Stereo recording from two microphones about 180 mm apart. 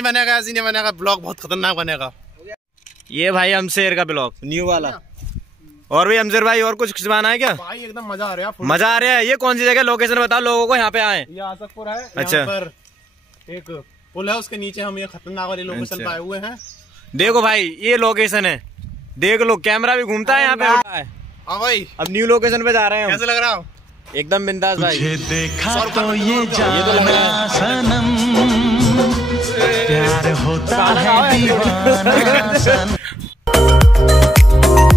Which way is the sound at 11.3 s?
20° left (ahead or behind).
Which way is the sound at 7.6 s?
20° left (ahead or behind).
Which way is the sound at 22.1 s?
15° right (ahead or behind).